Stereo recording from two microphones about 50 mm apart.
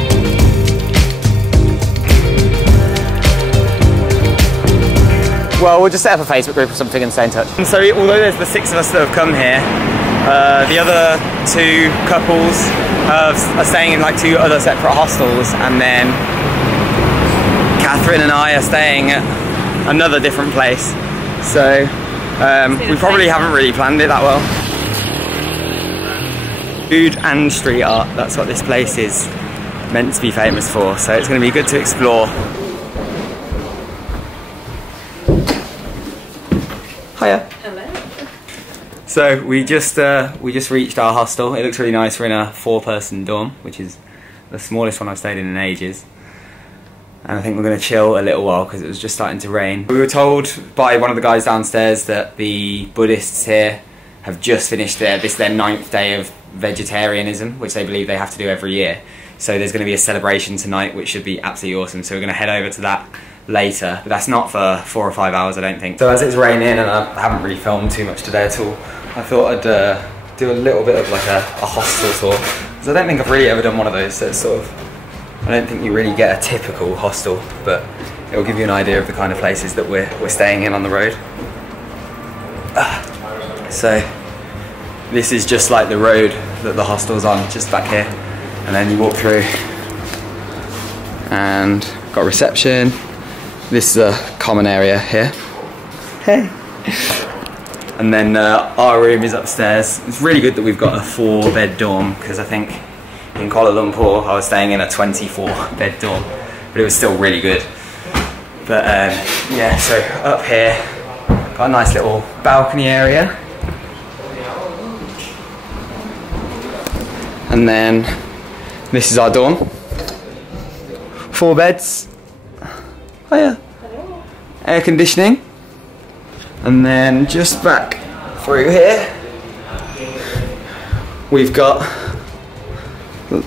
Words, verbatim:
Well, we'll just set up a Facebook group or something and stay in touch. And so, although there's the six of us that have come here, uh, the other two couples have, are staying in like two other separate hostels, and then Catherine and I are staying at another different place. So um, we probably haven't really planned it that well. Food and street art, that's what this place is meant to be famous for, so it's going to be good to explore. Hiya. Hello. So we just uh, we just reached our hostel. It looks really nice. We're in a four-person dorm, which is the smallest one I've stayed in in ages. And I think we're going to chill a little while because it was just starting to rain. We were told by one of the guys downstairs that the Buddhists here have just finished their this their ninth day of vegetarianism, which they believe they have to do every year. So there's going to be a celebration tonight, which should be absolutely awesome. So we're going to head over to that later, but that's not for four or five hours, I don't think. So as it's raining and I haven't really filmed too much today at all, I thought I'd uh, do a little bit of like a, a hostel tour, because I don't think I've really ever done one of those. So it's sort of, I don't think you really get a typical hostel, but it will give you an idea of the kind of places that we're, we're staying in on the road. Uh, so this is just like the road that the hostel's on, just back here, and then you walk through and got reception. This is a common area here. Hey. And then uh, our room is upstairs. It's really good that we've got a four bed dorm, because I think in Kuala Lumpur I was staying in a twenty-four bed dorm, but it was still really good. But um, yeah, so up here, got a nice little balcony area. And then this is our dorm. Four beds. Hiya. Hello. Air conditioning. And then just back through here, we've got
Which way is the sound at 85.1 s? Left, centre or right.
Centre.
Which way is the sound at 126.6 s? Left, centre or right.
Centre.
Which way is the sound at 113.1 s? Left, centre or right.
Left.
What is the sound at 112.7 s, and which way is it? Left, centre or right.
Speech, centre.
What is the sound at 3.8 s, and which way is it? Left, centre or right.
Music, centre.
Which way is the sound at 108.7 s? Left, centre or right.
Centre.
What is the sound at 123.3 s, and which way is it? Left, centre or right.
Speech, centre.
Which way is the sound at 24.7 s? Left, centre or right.
Right.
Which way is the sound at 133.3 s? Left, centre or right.
Centre.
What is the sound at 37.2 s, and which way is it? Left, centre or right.
Speech, centre.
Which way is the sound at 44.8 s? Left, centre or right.
Centre.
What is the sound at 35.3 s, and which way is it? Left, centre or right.
Drawer open or close, centre.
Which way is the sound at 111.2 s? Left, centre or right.
Centre.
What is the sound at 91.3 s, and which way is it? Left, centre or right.
Speech, centre.